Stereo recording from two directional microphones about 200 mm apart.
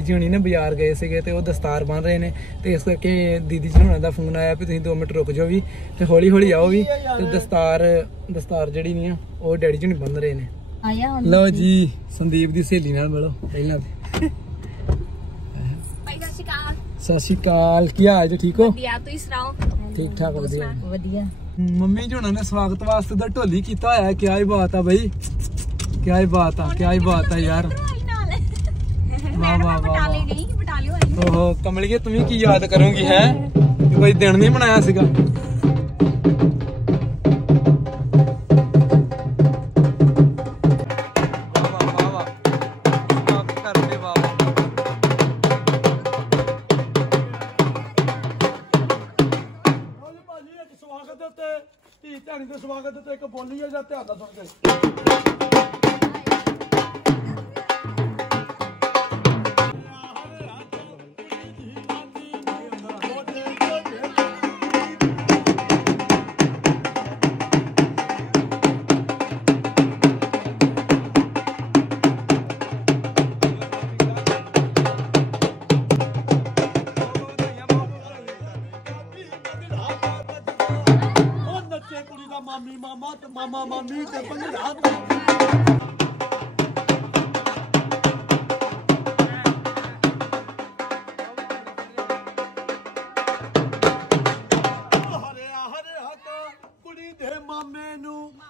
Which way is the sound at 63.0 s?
5° right (ahead or behind).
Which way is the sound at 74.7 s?
5° left (ahead or behind).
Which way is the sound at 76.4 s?
Centre (ahead or behind).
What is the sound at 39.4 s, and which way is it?
Music, centre (ahead or behind).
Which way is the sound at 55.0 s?
20° left (ahead or behind).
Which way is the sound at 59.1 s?
25° left (ahead or behind).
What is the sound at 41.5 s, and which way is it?
Music, 20° left (ahead or behind).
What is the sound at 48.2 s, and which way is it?
Music, 25° left (ahead or behind).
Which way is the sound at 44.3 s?
20° left (ahead or behind).